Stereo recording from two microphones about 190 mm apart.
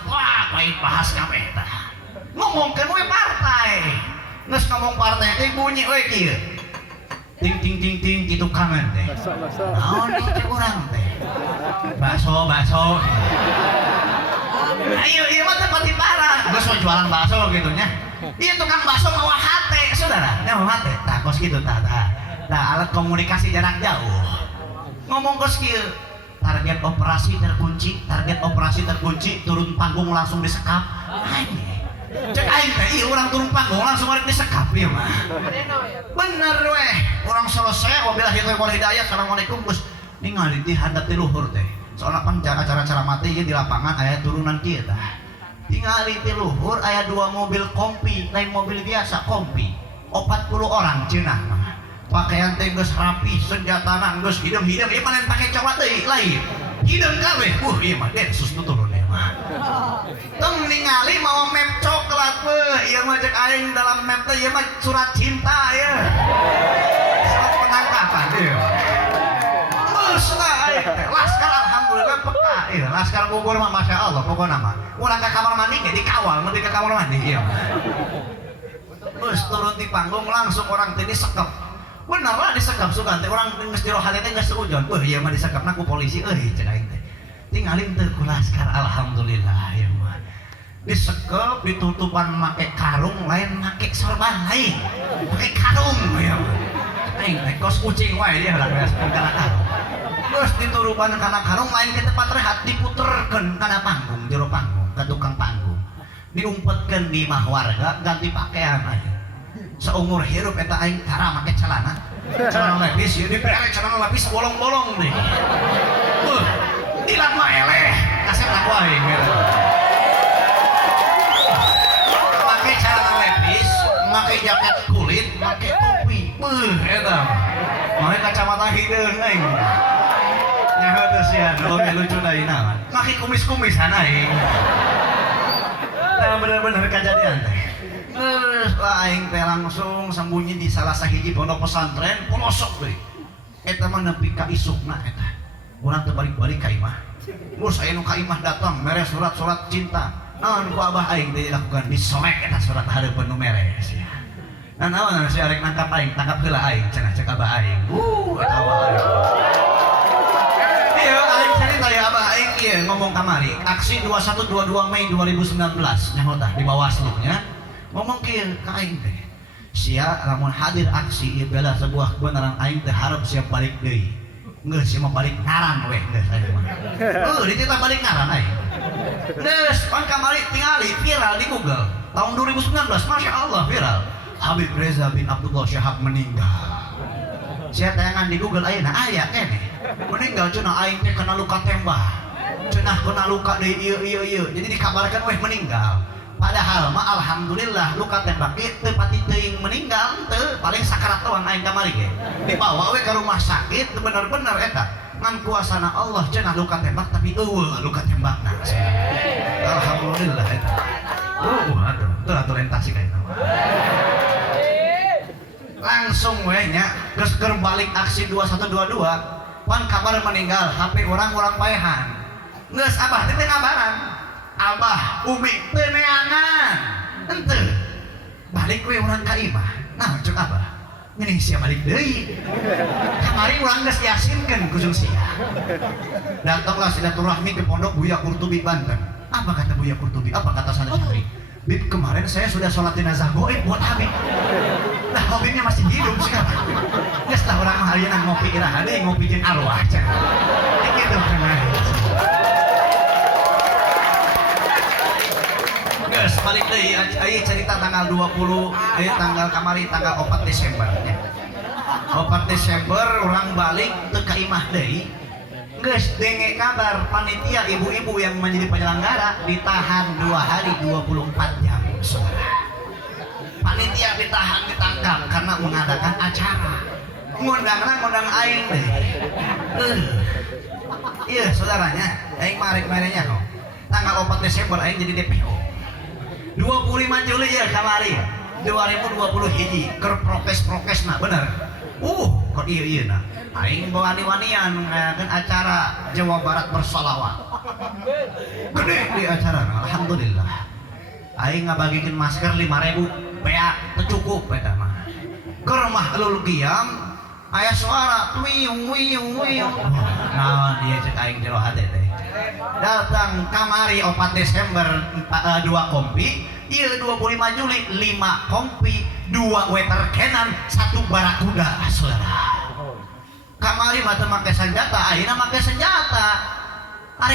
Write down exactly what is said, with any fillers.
Wah, may bahas ka peta. Ngomong ka mo yung partai. Ngas ngomong partai, ito yung bunyi, oy, kira. Ting, ting, ting, ting, gitu kangen deh. Oh, ini kurang deh. Bakso, bakso. Ayo, iya mah tempat di parah. Gue mau jualan bakso gitu nya. Iya tukang bakso mau hati, saudara. Ya mau hati. Takos gitu, tak, tak. Nah, alat komunikasi jarak jauh. Ngomong ke skill. Target operasi terkunci, target operasi terkunci, turun panggung langsung disekap. Ayo. Cek aing teh ieu urang turun panggung langsung arek disekap ieu mah. Bener weh, urang selesai wabillahi taufiq wal hidayah. Assalamualaikum Gus. Ningali di hadap ti luhur teh. Soalna pan acara ceramah teh ieu di lapangan aya turunan kieu tah. Ningali ti luhur aya dua mobil kompi, lain mobil biasa kompi. empat puluh orang cenah mah. Pakaian teh geus rapi, senjatana geus hidung-hidung, ieu mah lain pake coklat deui lain. Hidung kabeh. Uh ieu mah densus nu turun ieu mah. Tong ningali mau map coklat beuh, ieu mah cek aing dalam map teh ieu mah surat cinta ya. Surat penangkapan ieu. Musna aing teh laskar alhamdulillah peka ieu. Laskar Bogor mah masyaallah pokona mah. Urang ka kamar mandi ge dikawal, mun di ka kamar mandi ieu. Terus turun di panggung langsung orang teh disekep. Bener lah disekap sugan teh orang geus jero hati teh geus seujon. Beuh ieu mah disekapna ku polisi euy cek aing teh. Tinggalin teh ku laskar alhamdulillah ya mah. Disekep ditutupan make karung lain make sorban lain. Make karung ya mah. Aing teh kos kucing wae dia lah kana karung. Terus diturupan kana karung lain ke tempat rehat diputerkeun kana panggung jero panggung ka tukang panggung. Diumpetkeun di mah warga ganti pakaian aja. Seumur hirup eta aing tara make celana. Celana lepis ieu dipere celana lepis bolong-bolong deh. Beuh, dilat mah eleh, kasep aku aing eta. Make celana lepis, make jaket kulit, make topi. Beuh, eta. Make kacamata hideung aing. Nyaho teh sia, oge lucu deui naon. Make kumis-kumisan aing. Nah, bener-bener kejadian teh. Terus aing teh langsung sembunyi di salah sahiji pondok pesantren pelosok deui. Eta mah nepi ka isukna eta. Urang teu balik-balik ka imah. Mus aya nu ka imah datang mere surat-surat cinta. Naon ku abah aing teh dilakukan disolek eta surat hareupeun nu meres ya. Nah naon si arek nangkap aing, tangkap heula aing cenah cek abah aing. Uh eta abah aing. Ieu aing cerita ya abah aing ieu ngomong kamari. Aksi dua puluh satu dua puluh dua Mei dua ribu sembilan belas nyaho tah di Bawaslu nya. Ngomong kieu ka aing teh sia lamun hadir aksi ieu bela sebuah kebenaran aing teh harap siap balik deui geus sia mah balik ngaran weh geus aya mah heuh dititah balik ngaran aing geus pan kamari tingali viral di Google tahun dua ribu sembilan belas Masya Allah viral Habib Reza bin Abdullah Syahab meninggal sia tayangan di Google ayeuna aya keneh meninggal cenah aing teh kena luka tembak cenah kena luka deui ieu ieu ieu jadi dikabarkan weh meninggal padahal mah alhamdulillah luka tembak teu pati teuing meninggal teu paling sakarat doang aing kamari ge dibawa we ka rumah sakit teu bener-bener eta ngan kuasana Allah cenah luka tembak tapi eueuh luka tembakna alhamdulillah eta oh aduh teu atuh lentasi ka eta langsung we nya geus keur balik aksi dua satu dua dua pan kabar meninggal H P orang-orang paehan geus abah teh ngabaran abah umi teu neangan henteu balik we urang ka imah naon cek abah geuning sia balik deui kamari urang geus yasinkeun ku sia datanglah silaturahmi ke pondok Buya Kurtubi Banten apa kata Buya Kurtubi apa kata santri Bib kemarin saya sudah sholat jenazah goib buat Habib nah Habibnya masih hidup sekarang geus tah urang mah ayeuna ngopi iraha deui ngopikeun arwah cenah kitu cenah geus balik deui aya cerita tanggal dua puluh aya tanggal kamari tanggal opat Desember nya opat Desember urang balik teu ka imah deui geus denge kabar panitia ibu-ibu yang menjadi penyelenggara ditahan dua hari dua puluh empat jam saudara panitia ditahan ditangkap karena mengadakan acara ngundangna ngundang aing deh uh. iya saudaranya aing marek-mareknya kok tanggal opat Desember aing jadi D P O dua puluh lima Juli ya kamari dua ribu dua puluh hiji keur prokes-prokes nah bener uh kok iya iya nah aing wani-wanian ngayakeun acara Jawa Barat bersolawat gede di acara alhamdulillah aing ngabagikeun masker lima ribu peak teu cukup eta mah keur mah elul qiyam aya suara wiung wiung wiung naon ieu cek aing jero hate teh datang kamari opat Desember dua kompi ieu dua puluh lima Juli lima kompi dua water cannon satu barakuda saudara kamari mah teu make senjata ayeuna make senjata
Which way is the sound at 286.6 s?
15° right (ahead or behind).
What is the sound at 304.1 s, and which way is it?
Music, 15° right (ahead or behind).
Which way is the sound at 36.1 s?
15° right (ahead or behind).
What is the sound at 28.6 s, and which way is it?
A man's voice, 15° right (ahead or behind).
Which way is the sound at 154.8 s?
15° right (ahead or behind).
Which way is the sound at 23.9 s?
15° right (ahead or behind).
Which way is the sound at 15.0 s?
15° right (ahead or behind).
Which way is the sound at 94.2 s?
15° right (ahead or behind).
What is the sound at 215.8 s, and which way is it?
A man's voice, 15° right (ahead or behind).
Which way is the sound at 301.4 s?
15° right (ahead or behind).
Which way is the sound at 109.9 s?
15° right (ahead or behind).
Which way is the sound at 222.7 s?
15° right (ahead or behind).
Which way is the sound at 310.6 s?
15° right (ahead or behind).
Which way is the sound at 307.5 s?
15° right (ahead or behind).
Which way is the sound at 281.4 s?
15° right (ahead or behind).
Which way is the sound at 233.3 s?
15° right (ahead or behind).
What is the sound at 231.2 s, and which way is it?
A man's voice, 15° right (ahead or behind).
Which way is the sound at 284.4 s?
15° right (ahead or behind).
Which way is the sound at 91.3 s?
15° right (ahead or behind).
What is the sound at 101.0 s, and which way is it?
Speech, 15° right (ahead or behind).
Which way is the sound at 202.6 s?
15° right (ahead or behind).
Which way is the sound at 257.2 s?
15° right (ahead or behind).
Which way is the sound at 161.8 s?
15° right (ahead or behind).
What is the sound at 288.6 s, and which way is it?
A man's voice, 15° right (ahead or behind).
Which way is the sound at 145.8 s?
15° right (ahead or behind).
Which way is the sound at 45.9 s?
15° right (ahead or behind).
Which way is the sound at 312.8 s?
15° right (ahead or behind).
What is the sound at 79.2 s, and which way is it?
Speech, 15° right (ahead or behind).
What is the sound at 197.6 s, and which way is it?
Speech, 15° right (ahead or behind).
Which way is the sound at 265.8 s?
15° right (ahead or behind).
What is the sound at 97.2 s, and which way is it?
Speech, 15° right (ahead or behind).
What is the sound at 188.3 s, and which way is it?
Speech, 15° right (ahead or behind).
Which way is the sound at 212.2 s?
15° right (ahead or behind).